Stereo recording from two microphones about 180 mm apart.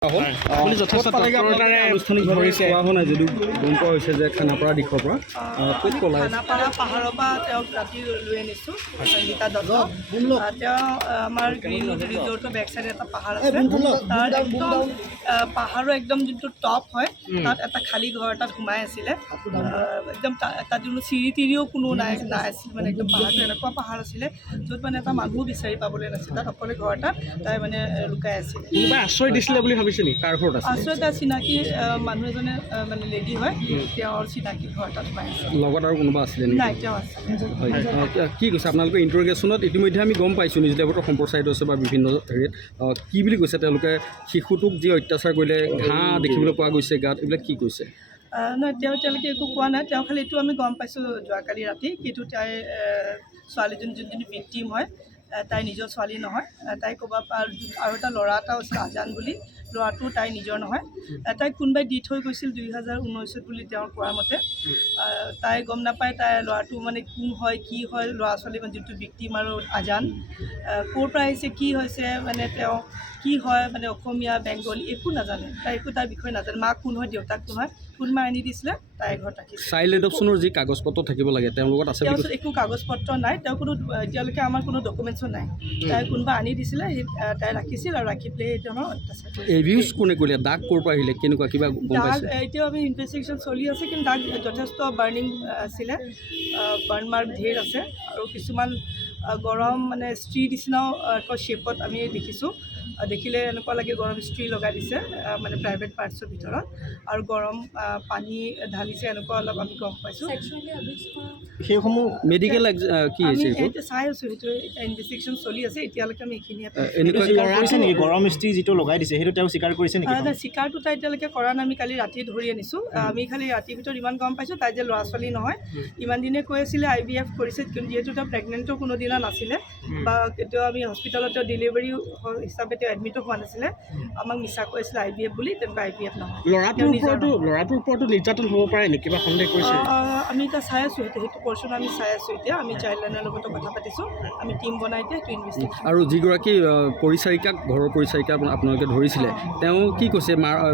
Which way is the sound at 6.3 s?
Centre (ahead or behind).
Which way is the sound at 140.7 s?
10° left (ahead or behind).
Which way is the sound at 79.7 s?
65° right (ahead or behind).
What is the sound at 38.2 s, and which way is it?
Speech, 65° right (ahead or behind).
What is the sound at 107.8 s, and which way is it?
Speech, 5° left (ahead or behind).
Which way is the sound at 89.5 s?
65° right (ahead or behind).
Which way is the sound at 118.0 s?
30° left (ahead or behind).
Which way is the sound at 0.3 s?
45° left (ahead or behind).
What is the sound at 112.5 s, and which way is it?
Speech, 65° right (ahead or behind).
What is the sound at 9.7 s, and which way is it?
Speech, 50° right (ahead or behind).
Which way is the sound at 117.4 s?
65° left (ahead or behind).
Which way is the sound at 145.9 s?
65° right (ahead or behind).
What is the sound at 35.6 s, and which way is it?
Speech, 65° right (ahead or behind).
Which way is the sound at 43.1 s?
65° right (ahead or behind).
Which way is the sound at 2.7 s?
45° right (ahead or behind).